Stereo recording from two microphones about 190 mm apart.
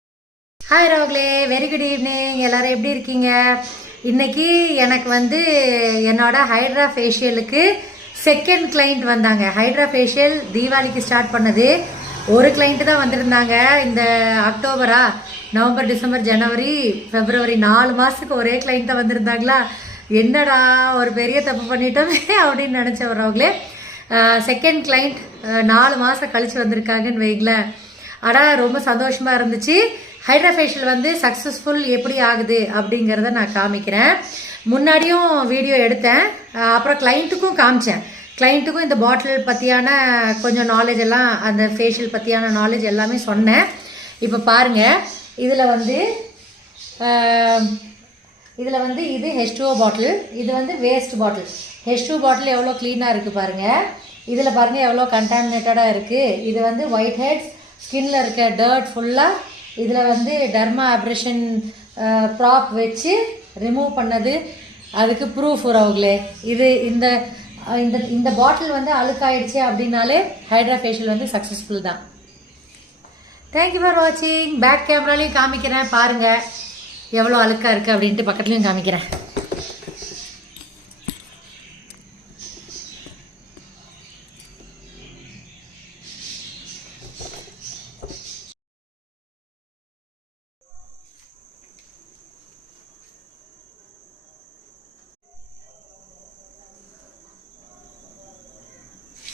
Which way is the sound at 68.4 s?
20° right (ahead or behind).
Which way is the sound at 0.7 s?
15° right (ahead or behind).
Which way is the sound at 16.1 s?
15° right (ahead or behind).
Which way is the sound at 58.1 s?
25° right (ahead or behind).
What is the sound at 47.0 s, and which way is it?
A woman's voice, 20° right (ahead or behind).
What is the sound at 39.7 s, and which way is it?
A woman's voice, 15° right (ahead or behind).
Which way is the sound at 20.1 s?
15° right (ahead or behind).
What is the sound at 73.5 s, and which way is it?
A woman's voice, 15° right (ahead or behind).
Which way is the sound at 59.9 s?
20° right (ahead or behind).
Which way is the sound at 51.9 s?
25° right (ahead or behind).